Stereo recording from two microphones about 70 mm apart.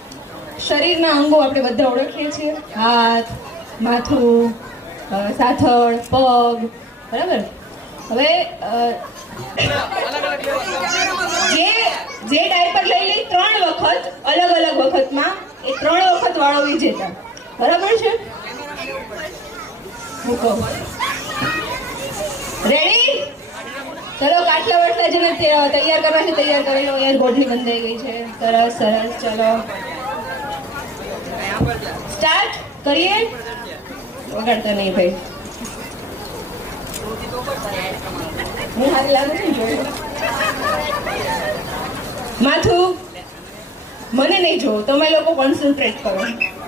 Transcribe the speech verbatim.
શરીરના અંગો આપણે બધા ઓળખીએ છીએ, હાથ, માથું, સાથળ, પગ, બરાબર. હવે જે જે ડાયપર લઈ લઈ ત્રણ વખત અલગ અલગ વખતમાં એ ત્રણ વખત વાળવી જતા, બરાબર છે? રેડી? ચલો, કાટલા વાટલા જેને તૈયાર કરવા છે તૈયાર કરી લો. યાર ગોઠલી બંધાઈ ગઈ છે. સરસ સરસ. ચલો સ્ટાર્ટ કરીએ. વગાડતા નહીં ભાઈ, હું હારી લાગુ છું. જોયું માથું? મને નહીં જોવું, તમે લોકો કોન્સન્ટ્રેટ કરો.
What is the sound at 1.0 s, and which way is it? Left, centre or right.
Speech, right.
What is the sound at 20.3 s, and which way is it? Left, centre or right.
Speech, right.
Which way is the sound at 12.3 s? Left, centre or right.
Right.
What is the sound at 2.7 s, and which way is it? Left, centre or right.
Speech, right.